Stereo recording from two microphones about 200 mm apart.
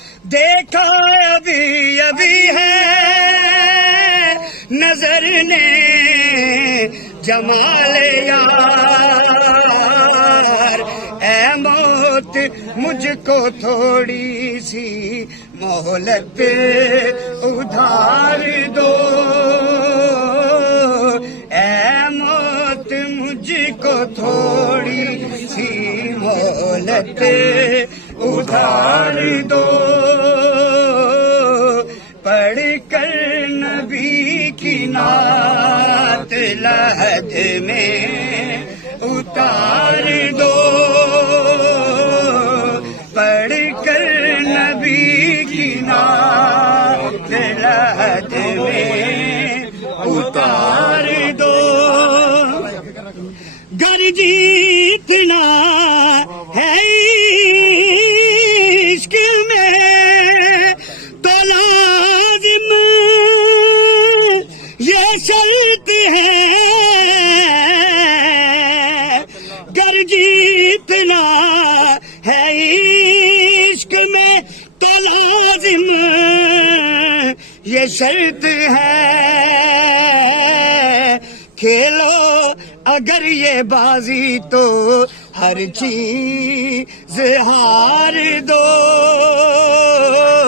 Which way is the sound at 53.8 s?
30° left (ahead or behind).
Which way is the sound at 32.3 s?
55° left (ahead or behind).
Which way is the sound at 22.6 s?
55° left (ahead or behind).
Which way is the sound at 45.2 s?
60° left (ahead or behind).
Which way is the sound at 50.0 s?
55° left (ahead or behind).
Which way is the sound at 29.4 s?
60° left (ahead or behind).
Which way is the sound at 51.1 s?
35° left (ahead or behind).